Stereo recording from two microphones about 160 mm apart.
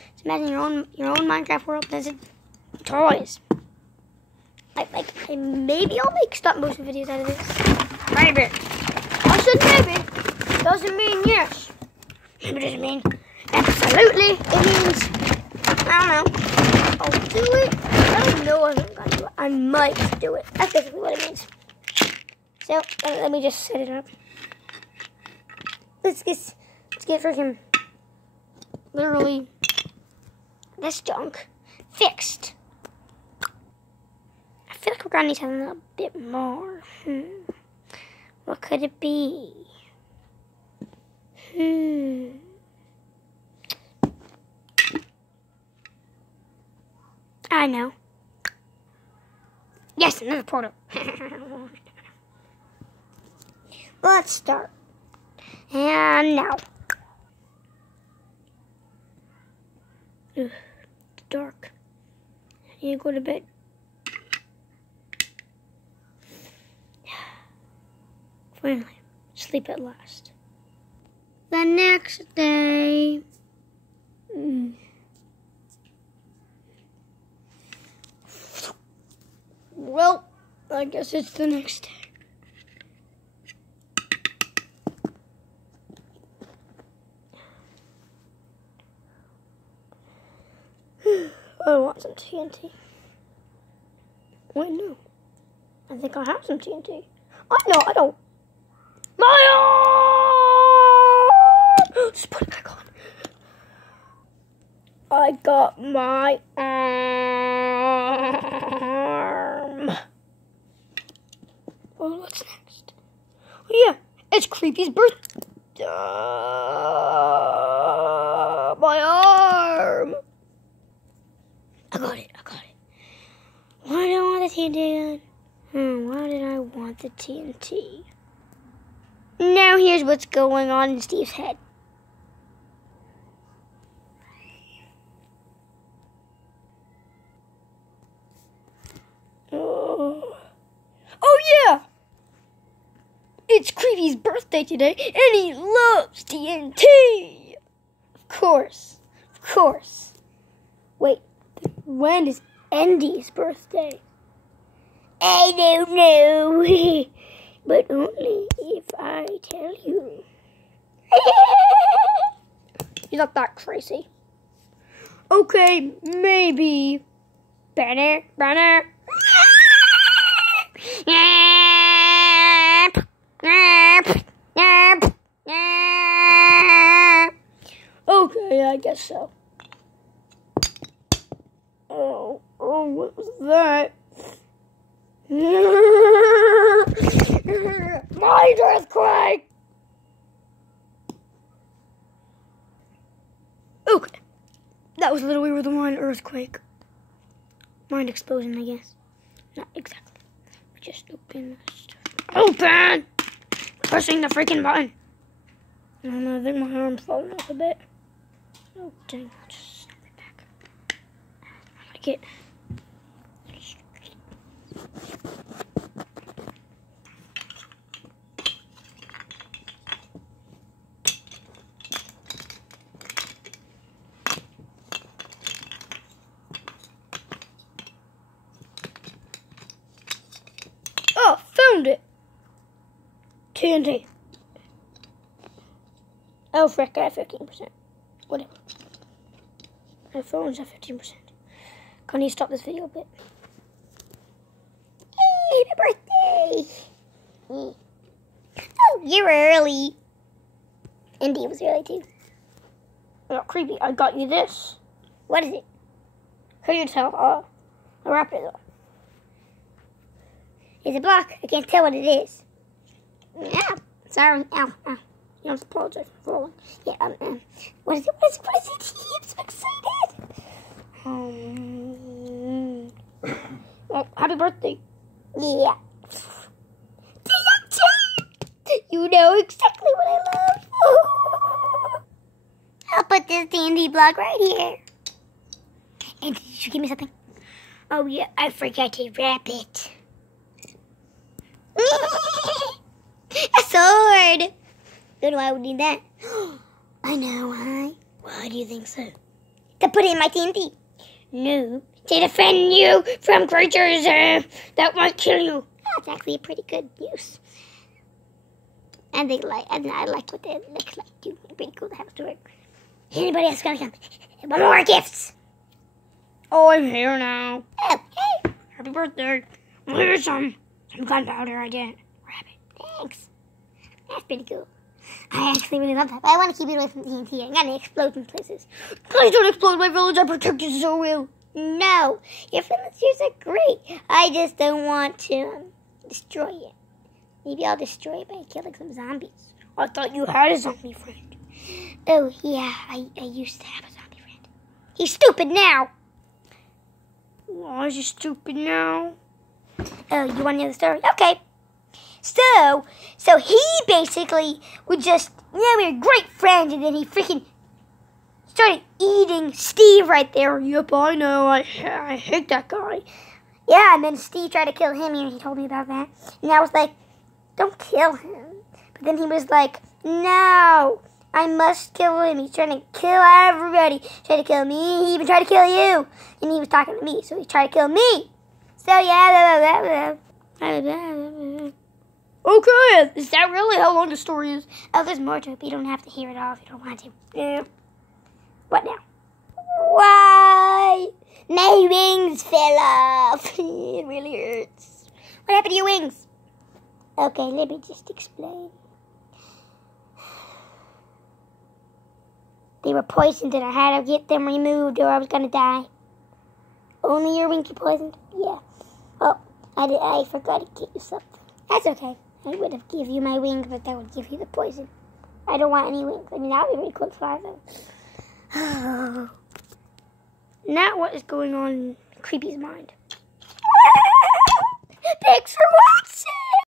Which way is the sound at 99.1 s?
15° right (ahead or behind).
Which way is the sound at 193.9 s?
Centre (ahead or behind).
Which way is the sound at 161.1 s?
5° right (ahead or behind).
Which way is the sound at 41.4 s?
Centre (ahead or behind).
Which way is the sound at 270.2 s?
15° right (ahead or behind).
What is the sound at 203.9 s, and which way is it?
Speech, 5° left (ahead or behind).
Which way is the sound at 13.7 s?
15° left (ahead or behind).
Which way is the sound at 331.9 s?
10° right (ahead or behind).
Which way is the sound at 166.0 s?
15° right (ahead or behind).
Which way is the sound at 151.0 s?
15° right (ahead or behind).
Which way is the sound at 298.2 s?
Centre (ahead or behind).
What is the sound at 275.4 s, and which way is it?
Babbling, 15° right (ahead or behind).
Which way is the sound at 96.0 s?
20° right (ahead or behind).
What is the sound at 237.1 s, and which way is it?
A child's voice, 5° right (ahead or behind).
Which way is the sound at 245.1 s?
10° right (ahead or behind).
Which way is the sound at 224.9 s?
25° left (ahead or behind).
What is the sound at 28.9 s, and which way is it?
A child's voice, 35° right (ahead or behind).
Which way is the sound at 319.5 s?
5° right (ahead or behind).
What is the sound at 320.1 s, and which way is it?
A woman's voice, 5° right (ahead or behind).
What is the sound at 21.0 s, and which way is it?
Speech, centre (ahead or behind).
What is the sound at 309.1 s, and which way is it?
Speech, 5° right (ahead or behind).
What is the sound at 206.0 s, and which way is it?
Speech, 5° left (ahead or behind).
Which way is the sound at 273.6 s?
20° right (ahead or behind).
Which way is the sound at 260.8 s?
10° right (ahead or behind).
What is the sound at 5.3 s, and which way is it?
Speech, 30° left (ahead or behind).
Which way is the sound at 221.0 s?
15° left (ahead or behind).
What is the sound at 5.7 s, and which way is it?
Speech, 10° left (ahead or behind).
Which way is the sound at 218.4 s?
5° left (ahead or behind).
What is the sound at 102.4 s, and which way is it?
Whispering, 5° right (ahead or behind).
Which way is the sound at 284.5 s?
10° right (ahead or behind).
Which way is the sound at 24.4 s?
5° right (ahead or behind).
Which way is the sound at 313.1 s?
5° right (ahead or behind).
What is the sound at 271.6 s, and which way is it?
A child's voice, 15° right (ahead or behind).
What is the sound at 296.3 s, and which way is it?
Speech, 25° right (ahead or behind).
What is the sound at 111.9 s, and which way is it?
Whispering, 5° right (ahead or behind).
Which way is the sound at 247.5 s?
30° right (ahead or behind).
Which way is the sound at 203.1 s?
35° right (ahead or behind).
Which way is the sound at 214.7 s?
20° left (ahead or behind).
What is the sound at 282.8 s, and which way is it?
A child's voice, centre (ahead or behind).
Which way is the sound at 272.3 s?
15° right (ahead or behind).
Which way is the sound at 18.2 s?
20° left (ahead or behind).